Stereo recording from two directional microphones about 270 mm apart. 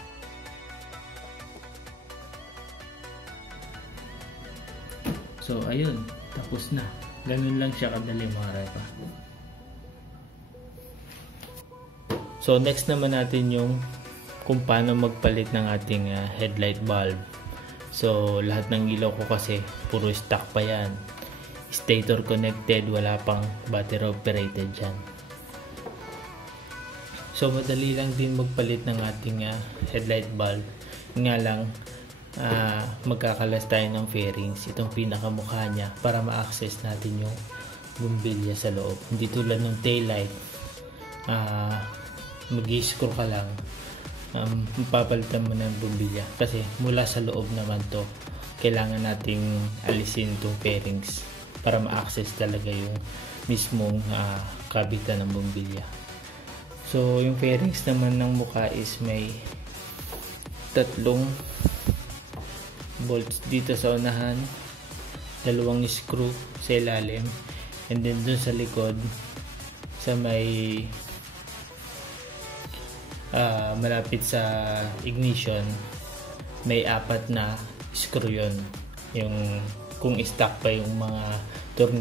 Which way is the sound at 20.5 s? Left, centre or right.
Right.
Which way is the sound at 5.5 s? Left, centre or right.
Left.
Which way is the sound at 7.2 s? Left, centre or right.
Left.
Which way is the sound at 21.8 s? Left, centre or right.
Right.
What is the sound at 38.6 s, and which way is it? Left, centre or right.
A man's voice, centre.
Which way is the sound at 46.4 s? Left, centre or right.
Right.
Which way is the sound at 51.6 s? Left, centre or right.
Right.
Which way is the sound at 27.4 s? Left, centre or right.
Right.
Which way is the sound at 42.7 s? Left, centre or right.
Right.